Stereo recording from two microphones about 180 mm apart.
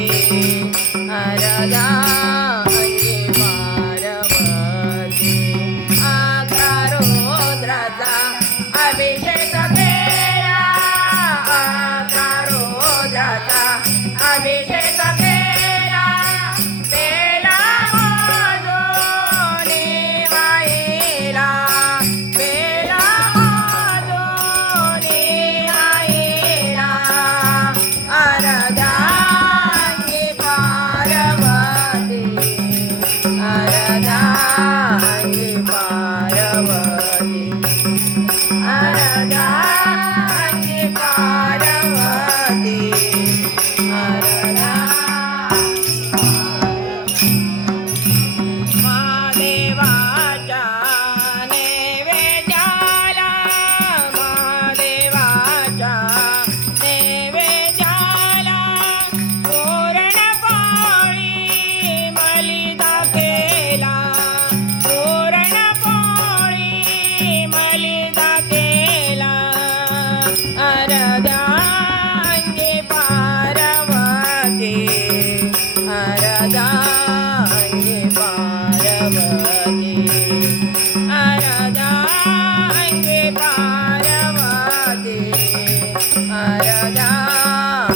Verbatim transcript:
अरदा अंगी पार्वती अक्रोद्राचा अभिषेक केला अक्रोद्राचा अभिषेक केला पेला मोजूनी आईला पेला मोजूनी आईला अरदा अंगी पार्वती अरदा अंगी पार्वती अरदा अंगी पार्वती अरदा महादेवाच्या नैवेद्याला महादेवाच्या नैवेद्याला पुरणपोळी मलिदा केला पुरणपोळी मलिदा केला अरदा अंगी पार्वती अरदा अंगी पार्वती अरदा अंगी पार्वती अरदा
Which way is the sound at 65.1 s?
30° left (ahead or behind).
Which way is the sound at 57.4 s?
30° left (ahead or behind).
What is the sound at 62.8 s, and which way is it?
Music, 30° left (ahead or behind).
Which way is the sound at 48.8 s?
35° left (ahead or behind).